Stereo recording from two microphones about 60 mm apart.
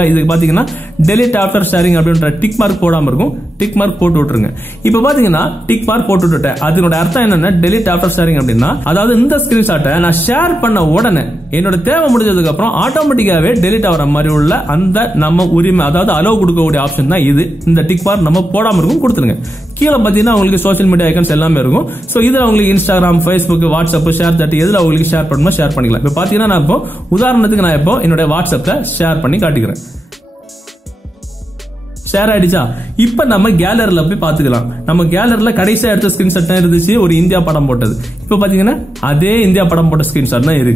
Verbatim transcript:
இதுக்கு பாத்தீங்கன்னா delete after sharing அப்படின்ற டிக் மார்க் போடாம இருக்கும். டிக் மார்க் போட்டு விட்டுருங்க. இப்ப பாத்தீங்கன்னா டிக் மார்க் போட்டு விட்டுட்டேன். அதனோட அர்த்தம் என்னன்னா delete after sharing அப்படின்னா அதாவது இந்த ஸ்கிரீன்ஷாட்டை நான் ஷேர் பண்ண உடனே என்னோட தேவை முடிஞ்சதுக்கு அப்புறம் ஆட்டோமேட்டிக்காவே delete ஆகிற மாதிரி உள்ள அந்த நம்ம உரிமை அதாவது அலோவ் கொடுக்கக்கூடிய ஆப்ஷன் தான் இது. இந்த டிக் மார்க் நம்ம போடாம இருக்கும் கொடுத்துருங்க. கீழே பாத்தீங்கன்னா உங்களுக்கு சோஷியல் மீடியா ஐக்கன்ஸ் எல்லாமே இருக்கும். சோ இதுல உங்களுக்கு இன்ஸ்டாகிராம், ஃபேஸ்புக், வாட்ஸ்அப், ஷேர் தட்டி எதுல உங்களுக்கு ஷேர் பண்ணணுமோ ஷேர் பண்ணிக்கலாம். இப்ப பாத்தீங்கன்னா நான் இப்போ உதாரணத்துக்கு நான் இப்போ என்னோட வாட்ஸ்அப்ல ஷேர் பண்ணி காட்டிக்கிறேன். ஷேர் ஆயிடுச்சா? இப்ப நம்ம கேலரியில போய் பாத்துக்கலாம். நம்ம கேலரியில கடைசியா எடுத்த ஸ்கிரீன்ஷாட் தான் இருந்துச்சு ஒரு இந்தியா படம் போட்டது. இப்ப பாத்தீங்கன்னா அதே இந்தியா படம் போட்ட ஸ்கிரீன்ஷாட் தான் இருக்கு.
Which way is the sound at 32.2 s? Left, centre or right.
Left.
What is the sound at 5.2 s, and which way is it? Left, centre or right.
Speech, left.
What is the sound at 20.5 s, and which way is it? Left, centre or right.
Speech, left.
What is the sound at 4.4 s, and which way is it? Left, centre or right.
Speech, left.